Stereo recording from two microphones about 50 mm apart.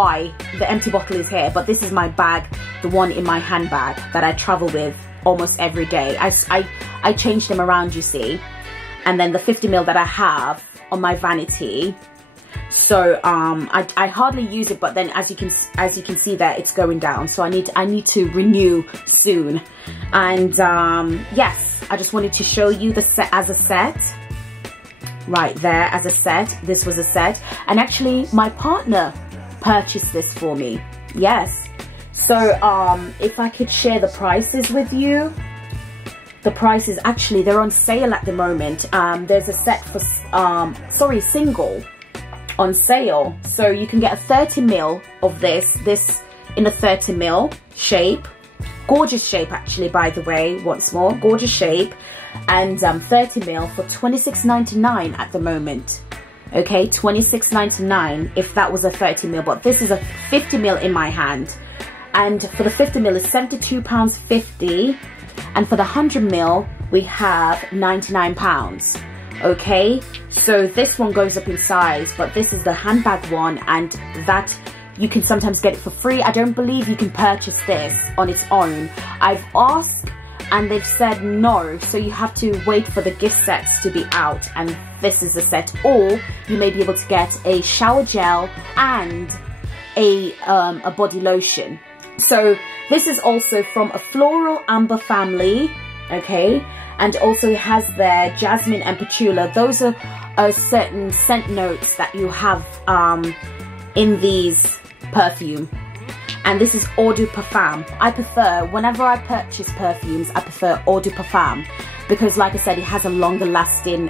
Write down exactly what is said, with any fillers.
why the empty bottle is here, but this is my bag, the one in my handbag that I travel with almost every day. I, I, I change them around, you see. And then the fifty mil that I have on my vanity. So um, I, I hardly use it, but then as you can as you can see there, it's going down. So I need I need to renew soon. And um, yes, I just wanted to show you the set as a set. Right there as a set. This was a set, and actually my partner purchased this for me. Yes. So um, if I could share the prices with you. The prices, actually, they're on sale at the moment. Um, there's a set for, um, sorry, single on sale. So you can get a thirty mil of this, this in a thirty mil shape. Gorgeous shape, actually, by the way, once more. Gorgeous shape. And um, thirty mil for twenty-six ninety-nine at the moment. Okay, twenty-six ninety-nine if that was a thirty mil. But this is a fifty mil in my hand. And for the fifty mil, it's seventy-two pounds fifty. And for the one hundred mil, we have ninety-nine pounds. Okay, so this one goes up in size, but this is the handbag one, and that you can sometimes get it for free. I don't believe you can purchase this on its own. I've asked and they've said no, so you have to wait for the gift sets to be out, and this is the set. Or you may be able to get a shower gel and a, um, a body lotion. So this is also from a floral amber family, okay, and also has their jasmine and patchouli. Those are uh, certain scent notes that you have um, in these perfume. And this is Eau de Parfum. I prefer, whenever I purchase perfumes, I prefer Eau de Parfum, because like I said, it has a longer lasting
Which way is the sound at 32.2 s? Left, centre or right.
Left.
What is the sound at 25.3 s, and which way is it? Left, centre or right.
Speech, left.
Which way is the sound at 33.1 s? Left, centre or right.
Left.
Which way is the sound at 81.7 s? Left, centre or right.
Left.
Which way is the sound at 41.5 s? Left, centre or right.
Centre.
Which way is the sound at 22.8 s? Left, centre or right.
Left.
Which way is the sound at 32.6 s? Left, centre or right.
Left.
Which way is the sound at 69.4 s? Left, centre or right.
Left.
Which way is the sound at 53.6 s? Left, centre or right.
Left.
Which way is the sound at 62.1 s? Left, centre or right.
Left.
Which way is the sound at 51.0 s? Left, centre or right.
Left.